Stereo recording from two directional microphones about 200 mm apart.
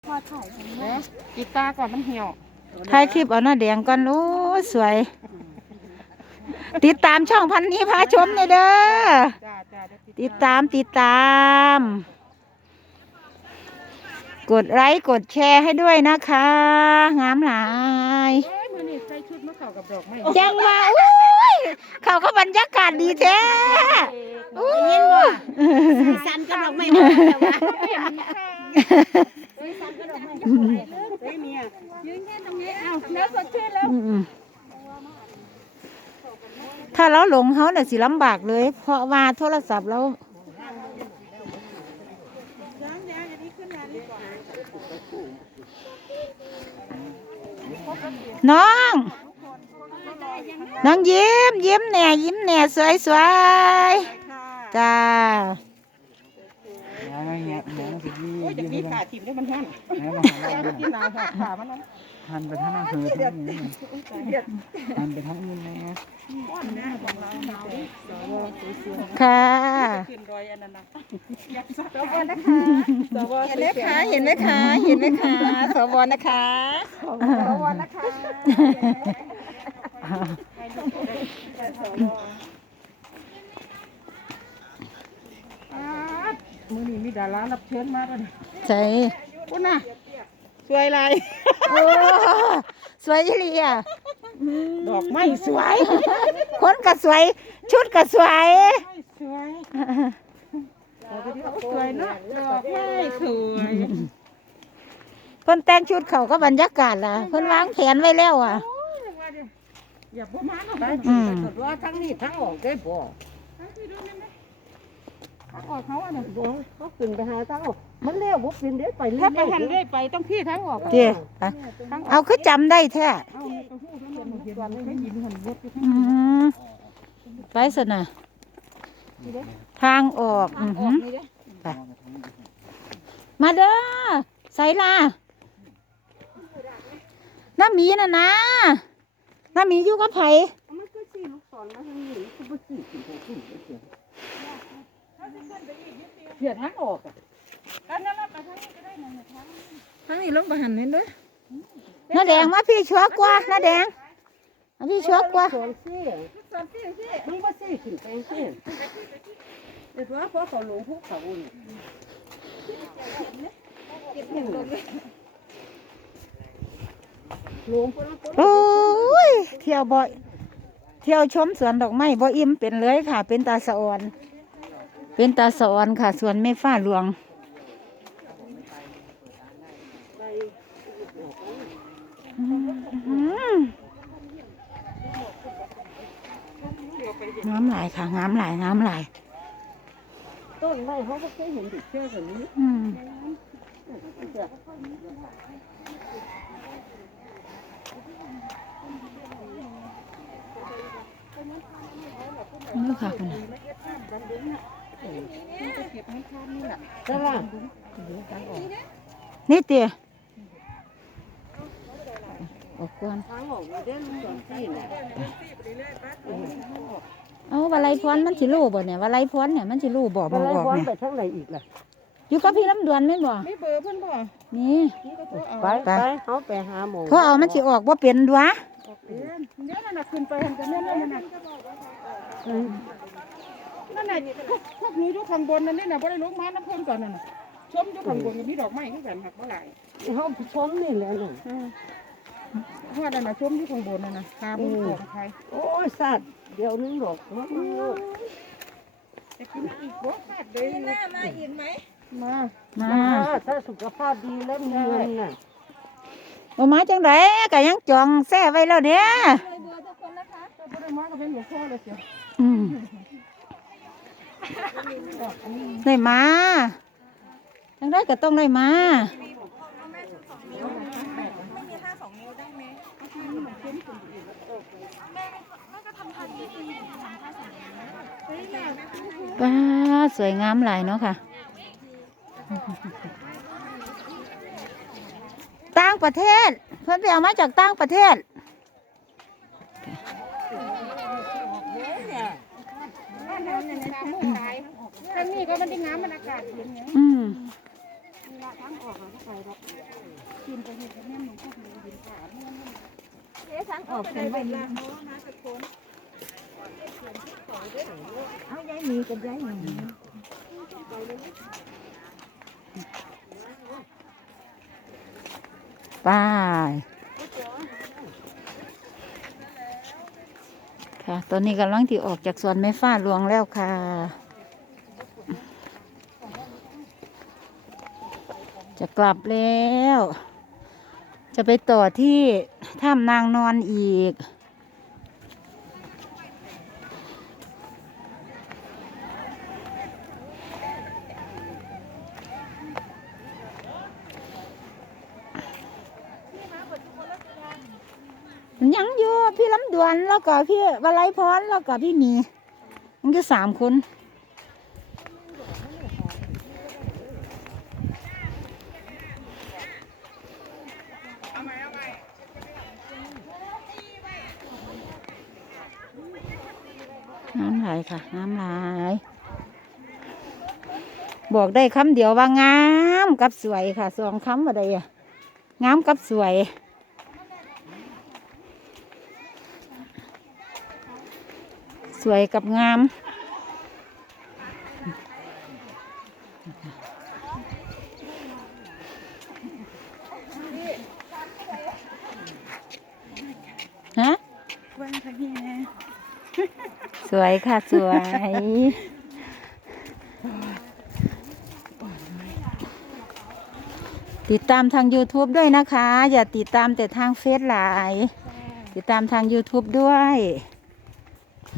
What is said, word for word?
เดี๋ยวกีตาร์ก่อนมันเหี่ยวถ่ายคลิปเอาหน้าแดงก่อนโอ้สวยติดตามช่องพันนี้พาชมเลยเด้อติดตามติดตามกดไลค์กดแชร์ให้ด้วยนะคะงามหลายจังว่าอุ้ยเขาก็บรรยากาศดีแท้ยินบ่สันกระดอกไม่มาแต่ว่าสันกระดอกไม่ไม่มีอ่ะยืนแค่ตรงนี้เอาเนื้อสดชื่นแล้วถ้าเราหลงเขาเนี่ยสิลำบากเลยเพราะว่าโทรศัพท์เราน้องน้องยิ้มยิ้มแหน่ยิ้มแหน่สวยสวยจ้าโอ้ยจะมีขาถิ่มได้มันหั่นกินหนาขาขามันนั่นหั่นไปทั้งนั้นเลยหั่นไปทั้งนี้นะค่ะสวนะคะเห็นไหมคะเห็นไหมคะเห็นไหมคะสวนะคะสวนะคะมือนี้มีดารารับเชิญมาด้วยใช่ปุ๊น่ะสวยไรโอ้สวยอีหลีอ่ะดอกไม้สวยคนก็สวยชุดก็สวยสวยสวยเนาะดอกไม้สวยเพิ่นแต่งชุดเขาก็บรรยากาศล่ะเพิ่นวางแผนไว้แล้วอ่ะอย่าพูดมาเนาะอืมว่าทั้งนี้ทั้งออกได้บ่ทั้งออกเขาอ่ะเนี่ยเขาขึ้นไปหาทั้งออกมันเลี้ยวบุกดินเดี๋ยวไปถ้าไปหันเรื่อยไปต้องที่ทั้งออกเจ้เอาคือจำได้แท้ไปสนะทางออกไปมาเด้อใส่ลาน้ามีน่ะนะน้ามีอยู่กับไผ่เสียทางออกอ่ะทั้งนี้ลงไปหันนี่ด้วยน้าแดงมาพี่ชัวกว่าน้าแดงมาพี่ชัวกว่ามึงมาสิขึ้นไปสิเดี๋ยวว่าพอเขาลงพวกเขาอุ่นโอ้ยเที่ยวบ่อยเที่ยวชมสวนดอกไม้บ่อิ่มเป็นเลยค่ะเป็นตาสะออนเป็นตาสะออนค่ะสวนแม่ฟ้าหลวงน้ำไหลค่ะน้ำไหลน้ำไหลต้นไม้เขาก็เคยเห็นติดเชื้อแบบนี้นี่ค่ะคุณนี่เตี๋ยออกก่อนเอาวาไลพรมันสิรู้บ่เนี่ยวาไลพรเนี่ยมันสิรู้บ่บ่ออกเนี่ยไปทางไหนอีกล่ะ อยู่กับพี่ลำดวนแม่นบ่มีเบอร์เพิ่นบ่นี่ไปไปเฮาไปหาหมอเขาเอามันสิออกบ่เป็นดัวเดี๋ยวนั่นน่ะขึ้นไปหั่นก็แม่นนั่นน่ะนั่นน่ะพวกหนูอยู่ข้างบนนั่นนี่น่ะบ่ได้ลงมาน้ำเพิ่นก่อนนั่นน่ะชมอยู่ข้างบนก็มีดอกไม้คือกันหักบ่หลายเฮาชมนี่แหละน่ะฮอดนั่นน่ะชมอยู่ข้างบนนั่นน่ะหาบ่ของใครโอ้ยสัตว์เดี๋ยวนึงดอกจะกินอีกบ่สัตว์เด้อหน้ามาอีกมั้ยมามาถ้าสุขภาพดีแล้วมีเงินน่ะบ่มาจังได๋ก็ยังจองแซ่ไว้แล้วเด้อเลยเบอร์ทุกคนนะคะบ่ได้มาก็เป็นหลวงพ่อเลยเสียอืมได้มาจังได๋ก็ต้องได้มาไม่มีห้าสองนิ้วได้มั้ยแม่แม่ก็ทำทันที่จะมีทำห้าสองนิ้วป้าสวยงามหลายเนาะค่ะต่างประเทศเพื่อนไปเอามาจากต่างประเทศทางนี้ก็มันได้งามมันอากาศเย็นเนี่ยอืมละทั้งออกทั้งไปแบบกินไปเห็ดแม่หนูก็กินกินขาเมื่อนั้นเอ๊ะทั้งออกเป็นไปละโน้นะตะโกนเอาย้ายหนีกันย้ายหนีไปค่ะตอนนี้กำลังที่ออกจากสวนไม้ฟ้าหลวงแล้วค่ะจะกลับแล้วจะไปต่อที่ถ้ำนางนอนอีกยังอยู่พี่ลำดวนแล้วก็พี่วลัยพรแล้วก็พี่มีมันก็สามคนน้ำไหลค่ะน้ำไหลบอกได้คำเดียวว่างามกับสวยค่ะสองคำว่าใดอะงามกับสวยสวยกับงามฮะสวยค่ะสวยติดตามทาง ยูทูบ ด้วยนะคะอย่าติดตามแต่ทางเฟซไลน์ติดตามทาง ยูทูบ ด้วย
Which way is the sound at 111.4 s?
50° left (ahead or behind).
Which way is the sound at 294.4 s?
50° left (ahead or behind).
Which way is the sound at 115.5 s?
20° left (ahead or behind).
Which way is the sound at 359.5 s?
50° left (ahead or behind).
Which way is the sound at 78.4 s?
10° left (ahead or behind).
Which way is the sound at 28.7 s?
5° right (ahead or behind).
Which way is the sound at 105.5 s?
10° left (ahead or behind).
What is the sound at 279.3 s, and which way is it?
A woman's voice, 5° left (ahead or behind).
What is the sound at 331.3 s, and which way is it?
A woman's voice, 30° left (ahead or behind).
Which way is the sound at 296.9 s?
20° left (ahead or behind).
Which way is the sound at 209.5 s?
Centre (ahead or behind).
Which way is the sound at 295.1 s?
50° left (ahead or behind).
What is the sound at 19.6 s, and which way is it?
Speech, 40° left (ahead or behind).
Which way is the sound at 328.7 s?
25° left (ahead or behind).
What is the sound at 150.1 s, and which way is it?
Speech, 60° right (ahead or behind).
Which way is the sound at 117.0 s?
20° right (ahead or behind).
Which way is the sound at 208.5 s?
50° left (ahead or behind).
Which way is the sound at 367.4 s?
Centre (ahead or behind).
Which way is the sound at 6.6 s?
Centre (ahead or behind).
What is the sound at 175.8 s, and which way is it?
Speech, 15° left (ahead or behind).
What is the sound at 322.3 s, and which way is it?
Speech, 20° left (ahead or behind).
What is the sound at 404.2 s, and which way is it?
Speech, 20° left (ahead or behind).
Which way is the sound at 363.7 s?
50° left (ahead or behind).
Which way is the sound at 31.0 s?
50° left (ahead or behind).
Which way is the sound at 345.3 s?
30° left (ahead or behind).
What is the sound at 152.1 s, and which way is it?
A woman's voice, 25° left (ahead or behind).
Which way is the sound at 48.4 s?
5° left (ahead or behind).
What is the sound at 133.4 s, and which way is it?
Speech, 30° left (ahead or behind).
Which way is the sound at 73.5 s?
60° left (ahead or behind).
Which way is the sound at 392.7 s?
55° left (ahead or behind).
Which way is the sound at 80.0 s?
15° left (ahead or behind).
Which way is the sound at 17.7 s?
30° left (ahead or behind).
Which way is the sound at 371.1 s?
5° left (ahead or behind).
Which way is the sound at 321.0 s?
Centre (ahead or behind).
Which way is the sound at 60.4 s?
55° right (ahead or behind).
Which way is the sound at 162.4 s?
25° left (ahead or behind).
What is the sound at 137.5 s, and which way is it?
Speech, 20° left (ahead or behind).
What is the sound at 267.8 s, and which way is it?
Speech, 25° left (ahead or behind).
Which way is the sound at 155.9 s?
25° right (ahead or behind).